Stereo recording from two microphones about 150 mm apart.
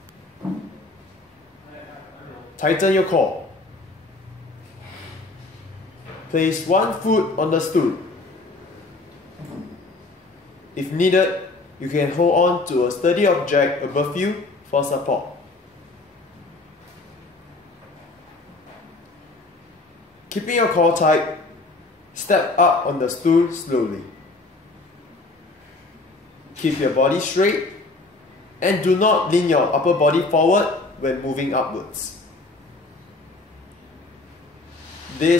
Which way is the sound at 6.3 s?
60° left (ahead or behind).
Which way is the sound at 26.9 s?
60° left (ahead or behind).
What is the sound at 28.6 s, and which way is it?
Speech, 60° left (ahead or behind).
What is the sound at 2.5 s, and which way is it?
Speech, 60° left (ahead or behind).